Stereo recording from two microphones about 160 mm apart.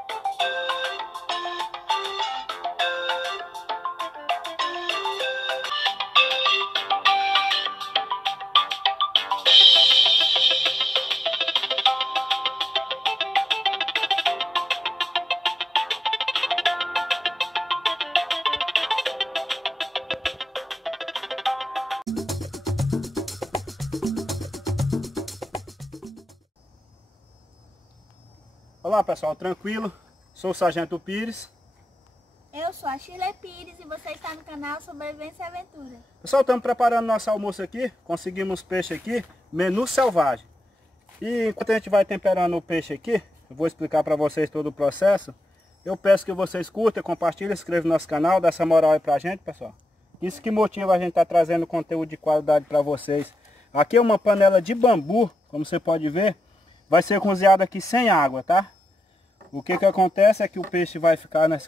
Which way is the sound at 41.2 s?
Centre (ahead or behind).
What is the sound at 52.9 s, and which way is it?
Speech, 35° left (ahead or behind).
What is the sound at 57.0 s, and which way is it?
Speech, 20° left (ahead or behind).